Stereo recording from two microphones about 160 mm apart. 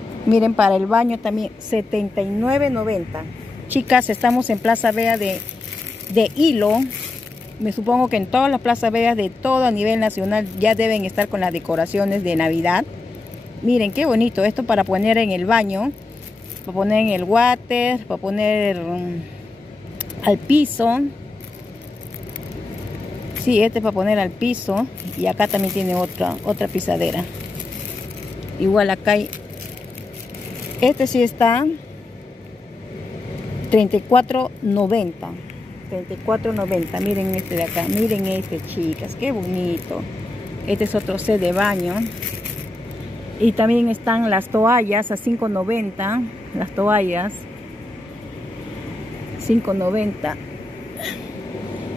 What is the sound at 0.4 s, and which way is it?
Speech, 5° right (ahead or behind).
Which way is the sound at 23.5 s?
5° right (ahead or behind).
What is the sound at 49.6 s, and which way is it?
Speech, 15° right (ahead or behind).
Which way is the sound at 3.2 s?
10° right (ahead or behind).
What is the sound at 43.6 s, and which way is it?
Speech, 10° right (ahead or behind).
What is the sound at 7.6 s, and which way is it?
Speech, 10° right (ahead or behind).